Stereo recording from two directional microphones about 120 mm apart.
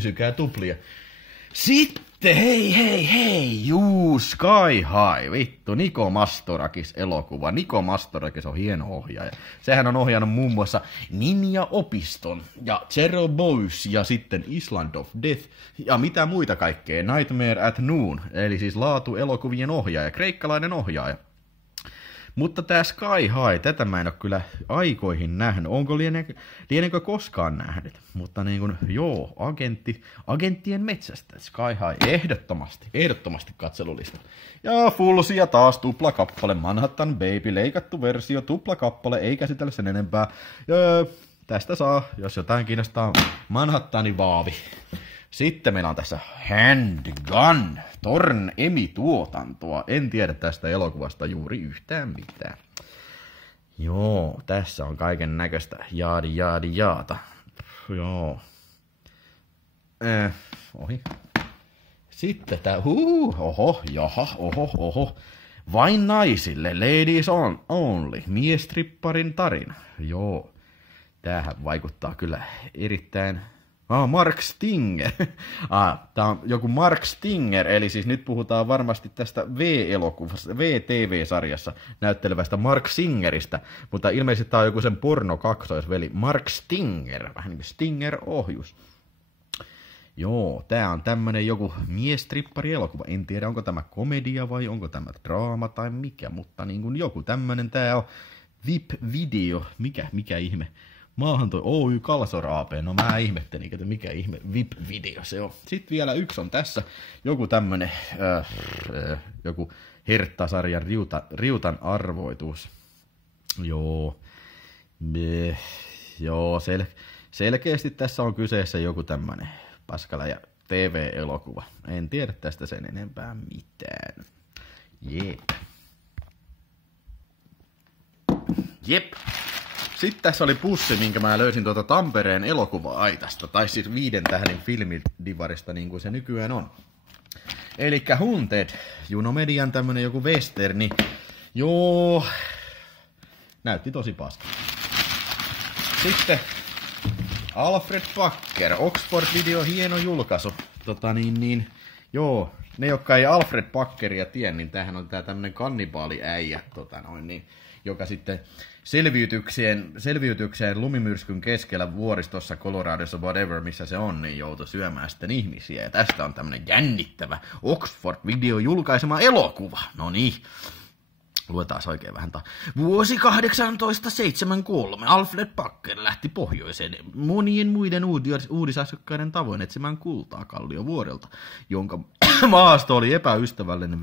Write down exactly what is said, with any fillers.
Pysykää tuplia. Sitten hei hei hei, juu, Sky High, vittu, Niko Mastorakis elokuva. Niko Mastorakis on hieno ohjaaja. Sehän on ohjannut muun muassa Ninja-opiston ja Zero Boys ja sitten Island of Death ja mitä muita kaikkea, Nightmare at Noon, eli siis laatu elokuvien ohjaaja, kreikkalainen ohjaaja. Mutta tää Sky High, tätä mä en oo kyllä aikoihin nähnyt. Onko liene, lienenkö koskaan nähnyt? Mutta niin kuin, joo, agentti, agenttien metsästä. Sky High, ehdottomasti, ehdottomasti katselulista. Ja Fullsia taas tuplakappale, Manhattan Baby, leikattu versio, tuplakappale, ei käsitellä sen enempää. Ja tästä saa, jos jotain kiinnostaa, Manhattanin vaavi. Sitten meillä on tässä Handgun, Torn Emi-tuotantoa. En tiedä tästä elokuvasta juuri yhtään mitään. Joo, tässä on kaiken näköistä jaadi jaadi jaata. Joo. Äh, ohi. Sitten tää, huu, oho, jaha, oho, oho. Vain naisille, ladies on, only, miestripparin tarina. Joo, tämähän vaikuttaa kyllä erittäin... Ah, Mark Stinger. Ah, tää on joku Mark Stinger, eli siis nyt puhutaan varmasti tästä V-elokuvasta, V T V-sarjassa näyttelevästä Mark Singeristä, mutta ilmeisesti tää on joku sen porno-kaksoisveli, Mark Stinger, vähän niin kuin Stinger-ohjus. Joo, tää on tämmönen joku miestrippari-elokuva, en tiedä onko tämä komedia vai onko tämä draama tai mikä, mutta niin kuin joku tämmönen tää on V I P-video, mikä, mikä ihme. Maahan toi Oy Kalsoraape, no mä ihmettelin, että mikä ihme V I P-video se on. Sitten vielä yksi on tässä, joku tämmönen, äh, äh, joku Hertta-sarjan riuta, riutan arvoitus. Joo, Beh. Joo, sel, selkeästi tässä on kyseessä joku tämmönen paskala ja T V-elokuva. En tiedä tästä sen enempää mitään. Jep. Jep. Sitten tässä oli pussi, minkä mä löysin tuota Tampereen elokuva-aitasta, tai siis viiden tähden filmidivarista, niin kuin se nykyään on. Elikkä Hunted, Juno Median tämmönen joku westerni. Joo, näytti tosi paska. Sitten Alfred Bakker, Oxford Video, hieno julkaisu. Tota niin, niin, joo, ne jotka ei Alfred Bakkeria tiedä, niin tämähän on tää tämmönen kannibaaliäijä, tota noin niin, joka sitten selviytykseen, selviytykseen lumimyrskyn keskellä vuoristossa Coloradossa, whatever, missä se on, niin joutui syömään sitten ihmisiä. Ja tästä on tämmönen jännittävä Oxford Video julkaisema elokuva. No niin, luetaan oikein vähän taa. Vuosi tuhatyhdeksänsataaseitsemänkymmentäkolme Alfred Bakker lähti pohjoiseen monien muiden uudis- uudisasukkaiden tavoin etsimään kultaa Kalliovuorelta, jonka maasto oli epäystävällinen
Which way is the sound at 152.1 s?
25° left (ahead or behind).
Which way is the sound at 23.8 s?
15° left (ahead or behind).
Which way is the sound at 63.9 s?
50° left (ahead or behind).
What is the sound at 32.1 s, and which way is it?
Speech, 5° left (ahead or behind).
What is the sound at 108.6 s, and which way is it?
Speech, 20° left (ahead or behind).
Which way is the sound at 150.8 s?
70° left (ahead or behind).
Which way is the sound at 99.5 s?
55° left (ahead or behind).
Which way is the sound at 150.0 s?
50° left (ahead or behind).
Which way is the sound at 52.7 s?
30° left (ahead or behind).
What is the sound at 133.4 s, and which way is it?
Speech, 60° left (ahead or behind).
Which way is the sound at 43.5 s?
40° left (ahead or behind).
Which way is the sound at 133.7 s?
35° left (ahead or behind).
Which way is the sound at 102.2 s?
10° left (ahead or behind).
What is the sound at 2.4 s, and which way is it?
Speech, 35° left (ahead or behind).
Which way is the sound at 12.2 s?
60° left (ahead or behind).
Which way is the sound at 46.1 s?
20° left (ahead or behind).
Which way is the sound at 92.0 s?
25° left (ahead or behind).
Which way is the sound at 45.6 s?
25° left (ahead or behind).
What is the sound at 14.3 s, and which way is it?
Speech, 85° left.